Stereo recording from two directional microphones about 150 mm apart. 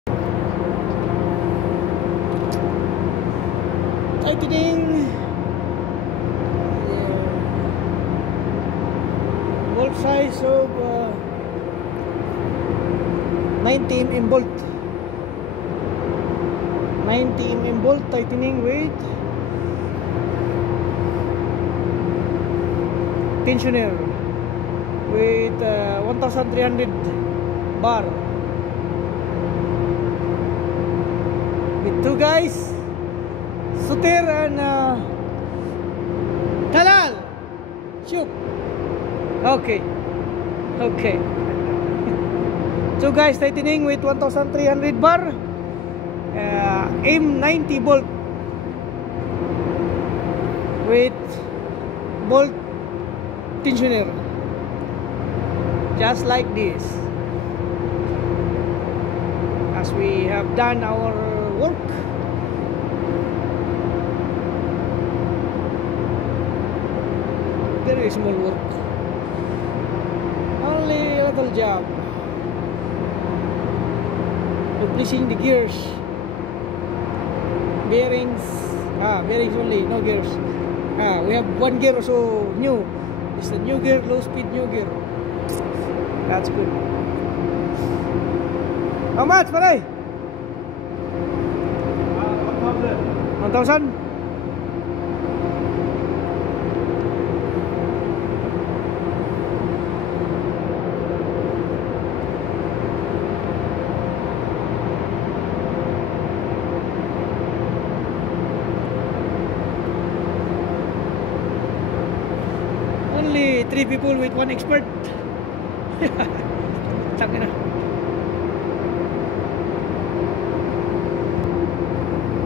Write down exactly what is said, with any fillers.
Tightening. Bolt size of uh, ninety millimeter bolt. ninety millimeter bolt tightening with tensioner with uh, one thousand three hundred bar with two guys, Sutir and uh, Talal. Shoot. Okay, okay. Two guys tightening with one thousand three hundred bar. Uh, M ninety bolt with bolt tensioner, just like this, as we have done our work. Very small work, only a little job, replacing the gears, bearings, ah, bearings only, no gears. Ah, we have one gear also new. It's the new gear, low speed new gear. That's good. How much, Paray? Uh, one thousand. One thousand? Only three people with one expert. Tangina.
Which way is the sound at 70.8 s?
35° right (ahead or behind).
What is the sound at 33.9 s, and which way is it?
Speech, 15° right (ahead or behind).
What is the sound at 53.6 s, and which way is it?
Speech, 25° right (ahead or behind).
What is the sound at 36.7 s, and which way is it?
Speech, 40° right (ahead or behind).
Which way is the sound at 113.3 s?
50° right (ahead or behind).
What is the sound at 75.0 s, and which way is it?
Speech, 35° right (ahead or behind).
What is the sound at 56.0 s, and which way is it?
Speech, 15° right (ahead or behind).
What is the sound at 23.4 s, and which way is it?
Speech, 15° right (ahead or behind).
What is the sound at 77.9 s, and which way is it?
Speech, 40° right (ahead or behind).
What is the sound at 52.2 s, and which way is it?
Speech, 20° right (ahead or behind).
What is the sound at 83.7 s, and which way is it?
Speech, 40° right (ahead or behind).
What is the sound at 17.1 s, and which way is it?
Speech, 25° right (ahead or behind).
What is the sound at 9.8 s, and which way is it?
Speech, 40° right (ahead or behind).